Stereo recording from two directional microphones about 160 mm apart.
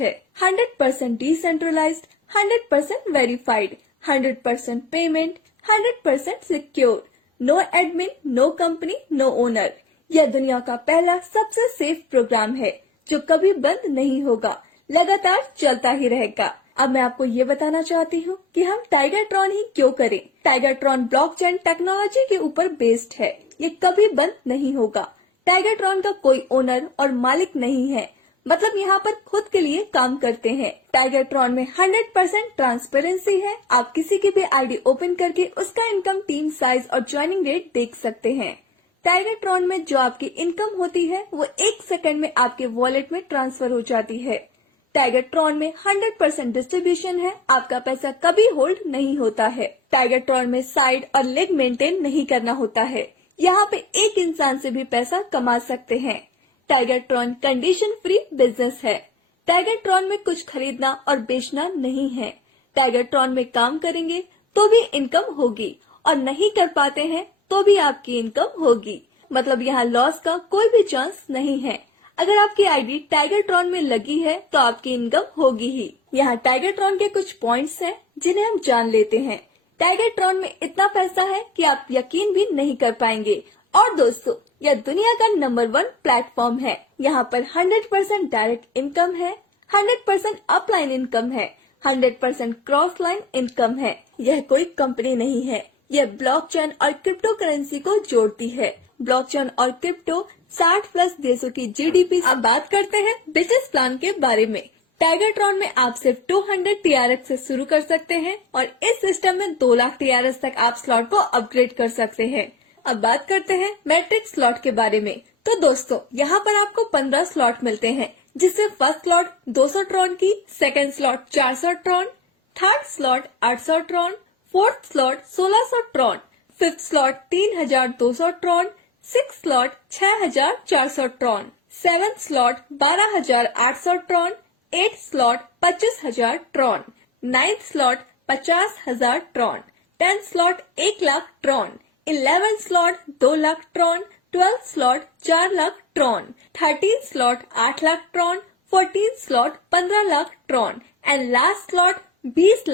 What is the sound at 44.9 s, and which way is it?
Speech, 20° left (ahead or behind).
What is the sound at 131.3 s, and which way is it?
A woman's voice, 35° left (ahead or behind).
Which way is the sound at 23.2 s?
20° left (ahead or behind).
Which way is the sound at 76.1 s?
30° left (ahead or behind).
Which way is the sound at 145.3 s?
25° left (ahead or behind).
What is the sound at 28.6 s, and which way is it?
A woman's voice, 15° left (ahead or behind).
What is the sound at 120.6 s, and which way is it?
A woman's voice, 35° left (ahead or behind).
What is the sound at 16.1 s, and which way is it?
A woman's voice, 35° left (ahead or behind).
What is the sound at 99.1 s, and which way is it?
A woman's voice, 30° left (ahead or behind).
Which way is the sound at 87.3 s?
25° left (ahead or behind).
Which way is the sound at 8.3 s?
30° left (ahead or behind).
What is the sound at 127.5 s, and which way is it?
A woman's voice, 30° left (ahead or behind).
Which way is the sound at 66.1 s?
25° left (ahead or behind).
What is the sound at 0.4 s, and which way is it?
A woman's voice, 25° left (ahead or behind).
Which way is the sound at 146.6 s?
30° left (ahead or behind).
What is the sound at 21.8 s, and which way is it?
A woman's voice, 30° left (ahead or behind).